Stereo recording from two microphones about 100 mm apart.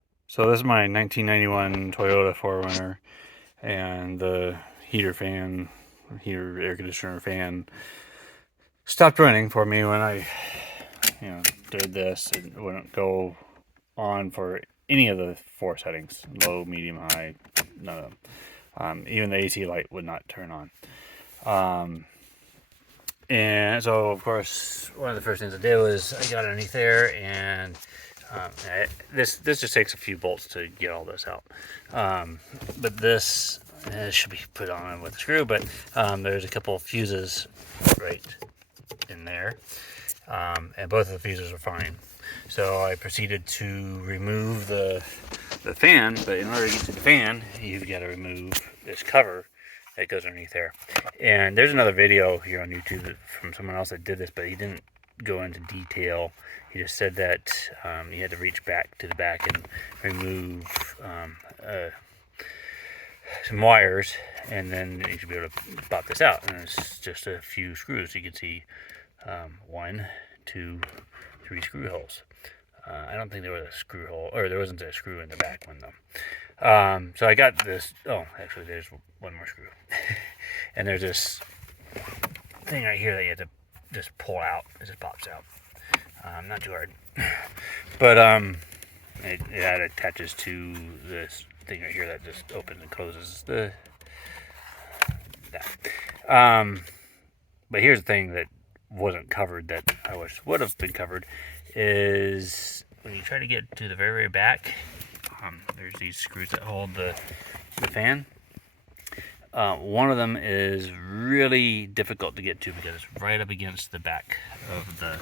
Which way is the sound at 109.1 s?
25° left (ahead or behind).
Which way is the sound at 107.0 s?
65° right (ahead or behind).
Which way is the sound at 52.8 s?
20° right (ahead or behind).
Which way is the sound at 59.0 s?
20° right (ahead or behind).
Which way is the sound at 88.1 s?
30° right (ahead or behind).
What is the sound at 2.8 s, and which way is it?
Speech, 10° right (ahead or behind).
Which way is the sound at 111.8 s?
35° left (ahead or behind).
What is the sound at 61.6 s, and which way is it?
Speech, 15° right (ahead or behind).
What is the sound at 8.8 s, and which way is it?
Speech, 30° right (ahead or behind).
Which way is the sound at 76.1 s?
20° right (ahead or behind).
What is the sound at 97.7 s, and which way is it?
Speech, 15° right (ahead or behind).